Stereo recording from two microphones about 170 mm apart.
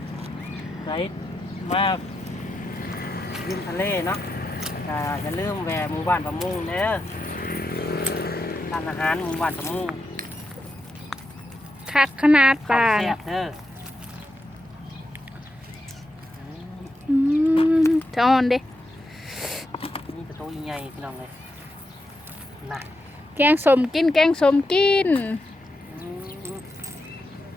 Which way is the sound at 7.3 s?
60° left (ahead or behind).